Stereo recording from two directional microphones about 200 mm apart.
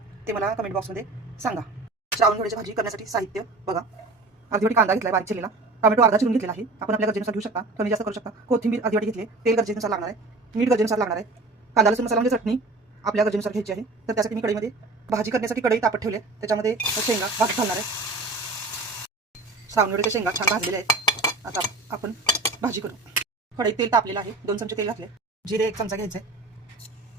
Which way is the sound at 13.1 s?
Centre (ahead or behind).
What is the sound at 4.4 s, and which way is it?
Speech, 15° right (ahead or behind).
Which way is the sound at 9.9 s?
20° right (ahead or behind).